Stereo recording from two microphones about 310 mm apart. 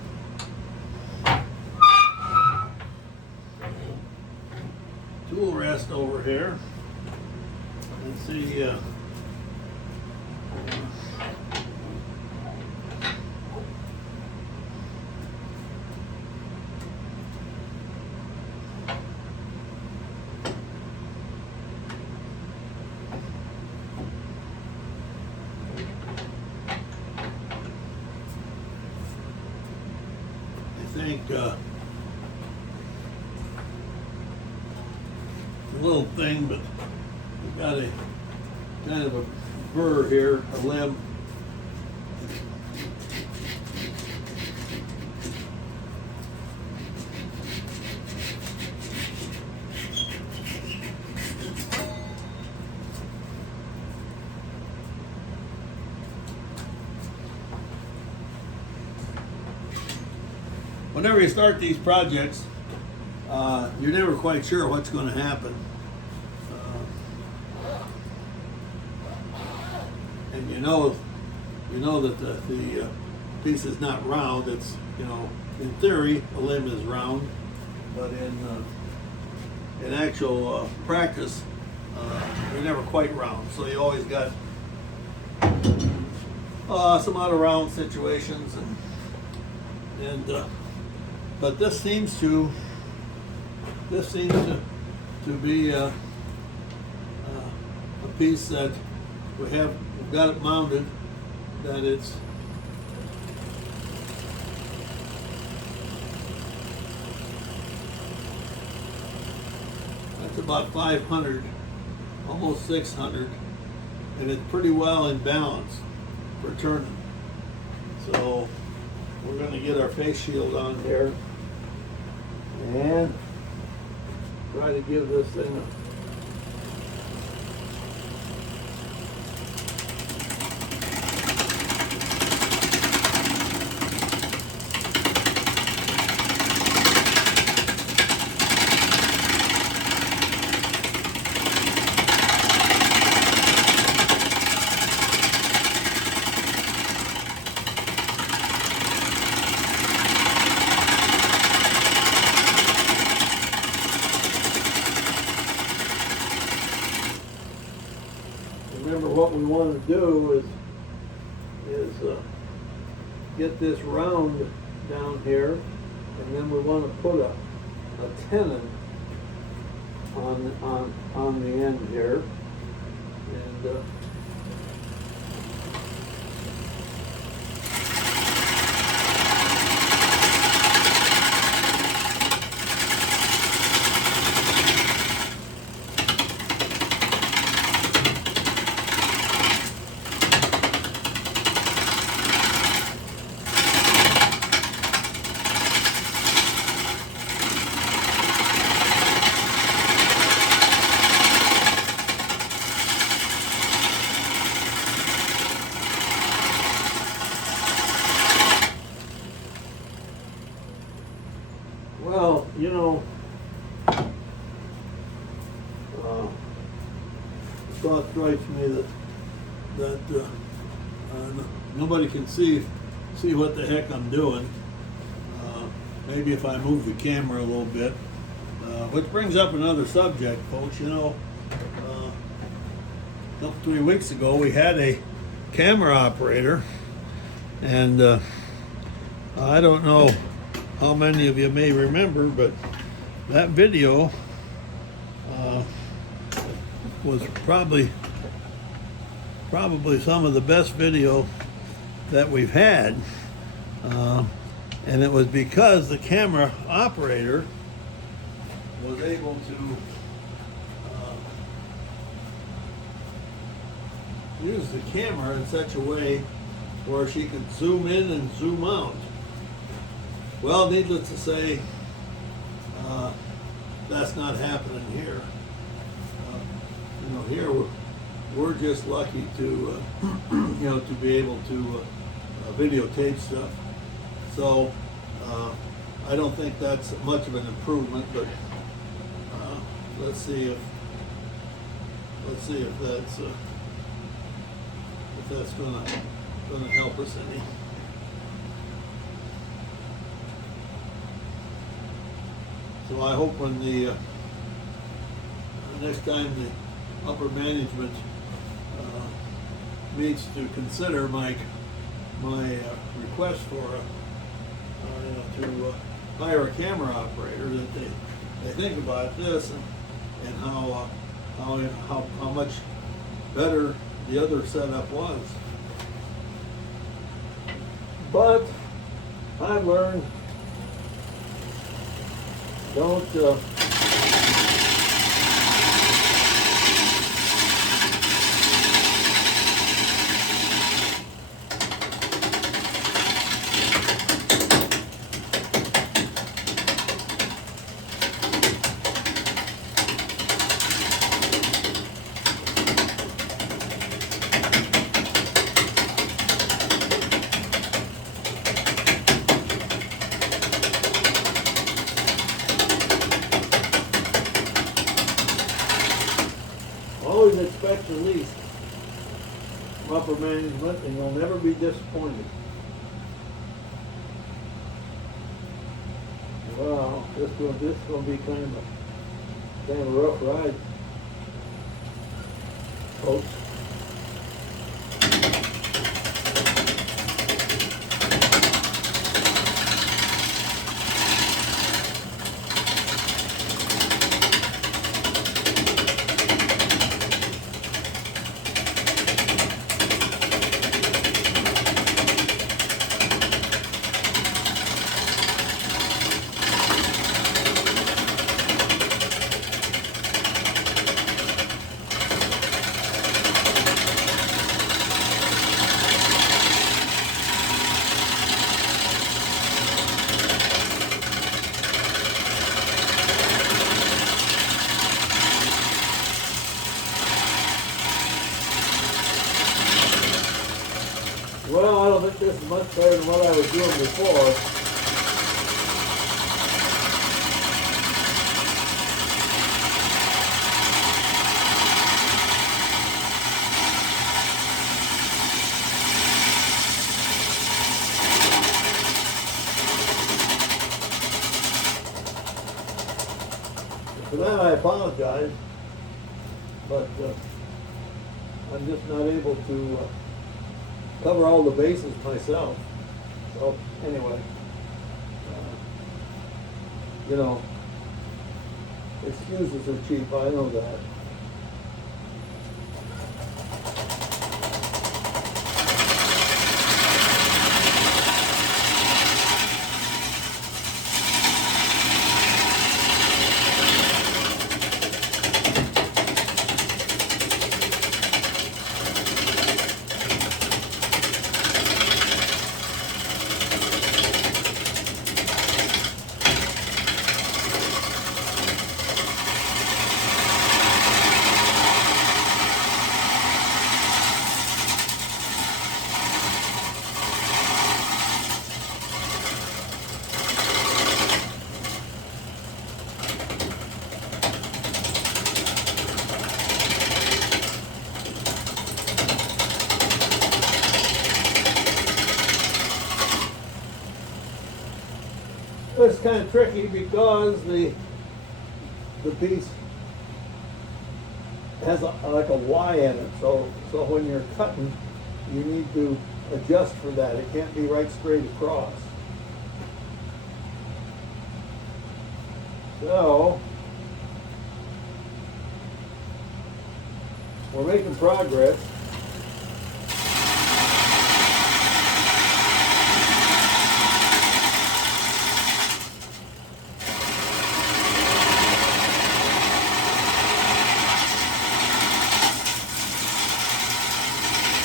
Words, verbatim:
Tool rest over here. Let's see. Uh, I think uh, a little thing, but we've got a kind of a burr here, a limb. Whenever you start these projects, uh, you're never quite sure what's going to happen. Uh, and you know, you know that the, the uh, piece is not round. It's, you know, in theory, a limb is round, but in uh, in actual uh, practice, uh, they're never quite round. So you always got uh, some out of round situations, and and. Uh, But this seems to, this seems to, to be a, a piece that we have, we've got it mounted, that it's, that's about five hundred, almost six hundred, and it's pretty well in balance for turning. So we're going to get our face shield on here and try to give this thing a what we want to do is is uh, get this round down here, and then we want to put a, a tenon on on on the end here, and uh, well, you know, uh, the thought strikes me that that uh, uh, nobody can see see what the heck I'm doing. Uh, maybe if I move the camera a little bit, uh, which brings up another subject, folks. You know, uh, a couple three weeks ago we had a camera operator, and uh, I don't know how many of you may remember, but that video uh, was probably probably some of the best video that we've had, uh, and it was because the camera operator was able to uh, use the camera in such a way where she could zoom in and zoom out. Well, needless to say, uh, that's not happening here. Uh, you know, here we're, we're just lucky to, uh, you know, to be able to uh, uh, videotape stuff. So uh, I don't think that's much of an improvement, but uh, let's see if let's see if that's. Uh, if that's gonna, gonna help us any. So I hope when the, uh, next time the upper management uh, meets to consider my, my uh, request for a, uh, to uh, hire a camera operator, that they, they think about this and, and how, uh, how, how, how much better the other setup was. But I've learned, don't uh, always expect the least from upper management, and you'll never be disappointed. Wow, this is this is going to be kind of a kind of a rough ride, folks. Well, I don't think this is much better than what I was doing before. For that I apologize, but uh, I'm just not able to uh, cover all the bases myself. So anyway, uh, you know, excuses are cheap, I know that. It's kind of tricky because the the piece has a, like a Y in it, so so when you're cutting, you need to adjust for that. It can't be right straight across. So we're making progress.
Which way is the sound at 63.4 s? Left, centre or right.
Centre.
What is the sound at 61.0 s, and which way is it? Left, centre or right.
A man's voice, left.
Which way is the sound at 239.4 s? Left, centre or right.
Left.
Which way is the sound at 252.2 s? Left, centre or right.
Left.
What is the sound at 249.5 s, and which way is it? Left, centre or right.
A man's voice, left.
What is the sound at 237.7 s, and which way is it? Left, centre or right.
A man's voice, left.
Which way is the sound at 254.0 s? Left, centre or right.
Left.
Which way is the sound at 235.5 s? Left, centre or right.
Left.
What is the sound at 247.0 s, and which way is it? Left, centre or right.
A man's voice, left.